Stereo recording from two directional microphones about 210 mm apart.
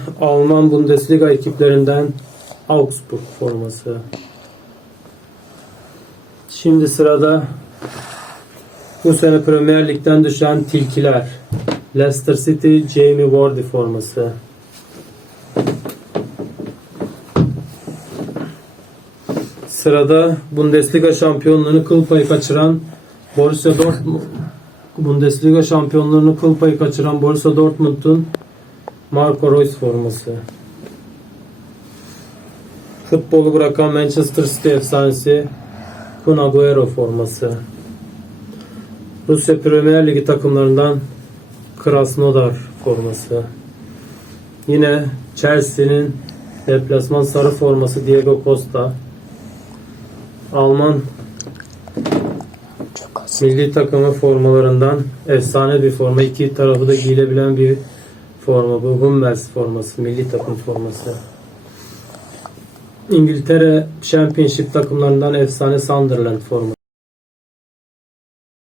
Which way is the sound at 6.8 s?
10° left (ahead or behind).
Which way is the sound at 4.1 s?
25° left (ahead or behind).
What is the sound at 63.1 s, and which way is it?
Speech, 10° left (ahead or behind).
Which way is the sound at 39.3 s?
10° left (ahead or behind).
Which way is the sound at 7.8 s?
Centre (ahead or behind).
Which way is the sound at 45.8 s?
10° left (ahead or behind).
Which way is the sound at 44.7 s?
15° left (ahead or behind).